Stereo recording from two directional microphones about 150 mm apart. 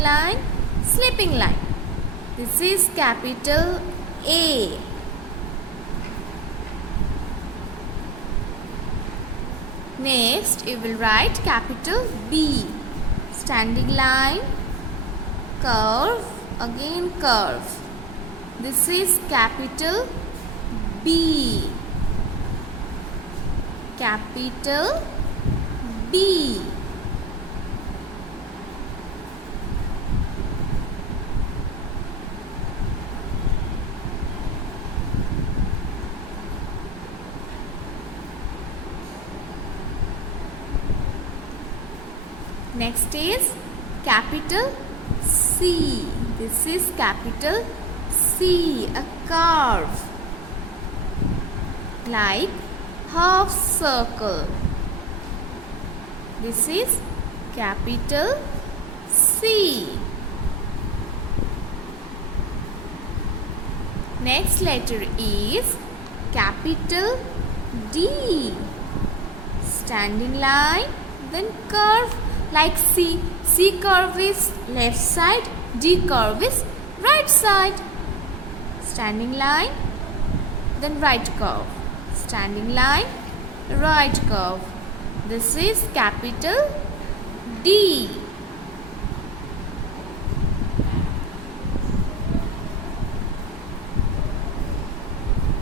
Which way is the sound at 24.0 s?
20° right (ahead or behind).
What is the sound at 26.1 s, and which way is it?
A woman's voice, 20° right (ahead or behind).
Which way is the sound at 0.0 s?
20° right (ahead or behind).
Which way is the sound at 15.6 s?
20° right (ahead or behind).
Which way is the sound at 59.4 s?
10° right (ahead or behind).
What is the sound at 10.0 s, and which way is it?
A woman's voice, 15° right (ahead or behind).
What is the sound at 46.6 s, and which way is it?
A woman's voice, 15° right (ahead or behind).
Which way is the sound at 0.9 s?
15° right (ahead or behind).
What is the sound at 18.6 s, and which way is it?
A woman's voice, 20° right (ahead or behind).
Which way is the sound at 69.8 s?
15° right (ahead or behind).